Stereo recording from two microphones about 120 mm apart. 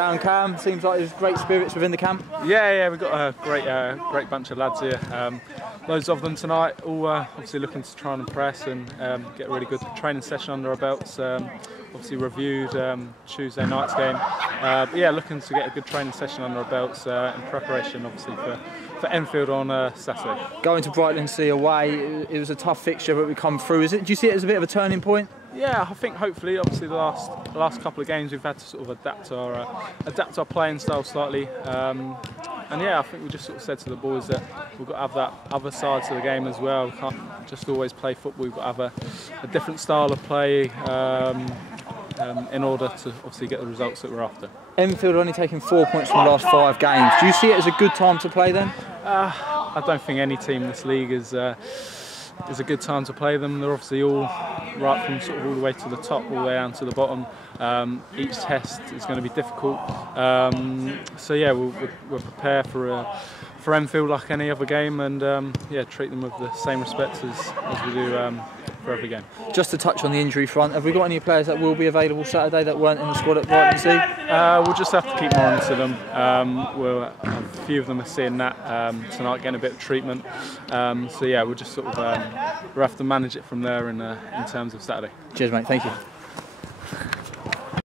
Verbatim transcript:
And Cam, seems like there's great spirits within the camp. Yeah, yeah, we've got a great, uh, great bunch of lads here. Um, loads of them tonight, all uh, obviously looking to try and impress and um, get a really good training session under our belts. Um, obviously reviewed um, Tuesday night's game. Uh, but yeah, looking to get a good training session under our belts uh, in preparation, obviously for. for Enfield on uh, Saturday. Going to Brighton Sea away, it was a tough fixture, but we come through. Is it? Do you see it as a bit of a turning point? Yeah, I think hopefully, obviously the last the last couple of games we've had to sort of adapt our uh, adapt our playing style slightly. Um, and yeah, I think we just sort of said to the boys that we've got to have that other side to the game as well. We can't just always play football. We've got to have a, a different style of play. Um, Um, in order to obviously get the results that we're after. Enfield only taking four points from the last five games. Do you see it as a good time to play then? Uh, I don't think any team in this league is uh, is a good time to play them. They're obviously all right from sort of all the way to the top, all the way down to the bottom. Um, each test is going to be difficult. Um, so yeah, we'll, we'll prepare for a, for Enfield like any other game, and um, yeah, treat them with the same respect as, as we do um, for every game. Just to touch on the injury front, have we got any players that will be available Saturday that weren't in the squad at Brighton Sea? Uh, we'll just have to keep monitoring them. Um, we'll, a few of them are seeing that um, tonight, getting a bit of treatment. Um, so yeah, we'll just sort of um, we'll have to manage it from there in, uh, in terms of Saturday. Cheers, mate. Thank you.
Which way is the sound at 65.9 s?
5° right (ahead or behind).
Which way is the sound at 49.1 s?
Centre (ahead or behind).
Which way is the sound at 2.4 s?
5° right (ahead or behind).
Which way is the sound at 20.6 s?
25° right (ahead or behind).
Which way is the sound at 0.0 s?
25° right (ahead or behind).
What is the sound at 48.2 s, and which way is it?
Speech, 25° right (ahead or behind).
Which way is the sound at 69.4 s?
20° right (ahead or behind).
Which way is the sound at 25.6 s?
5° right (ahead or behind).